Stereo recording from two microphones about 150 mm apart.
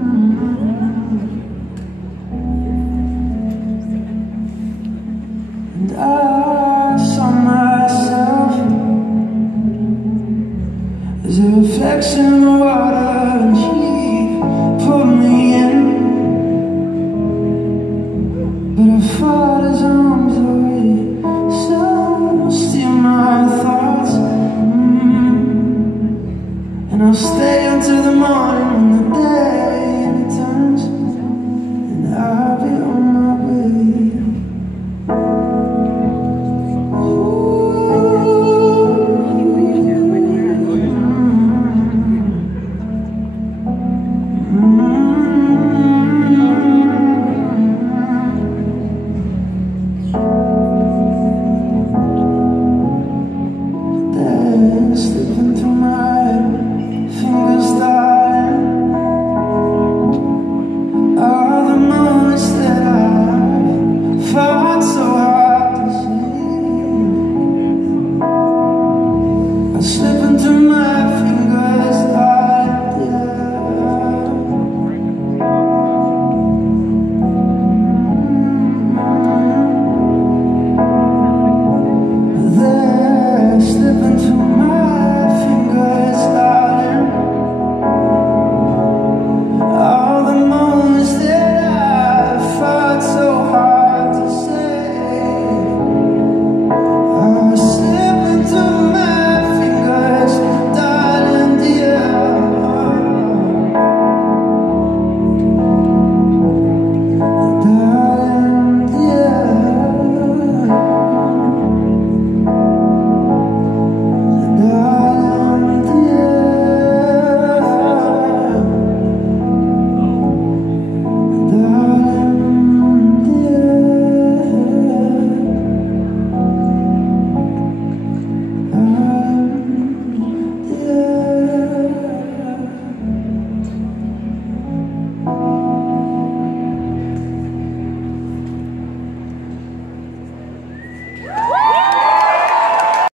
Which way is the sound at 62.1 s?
25° right (ahead or behind).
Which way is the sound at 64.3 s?
25° right (ahead or behind).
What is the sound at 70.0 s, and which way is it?
Music, 25° right (ahead or behind).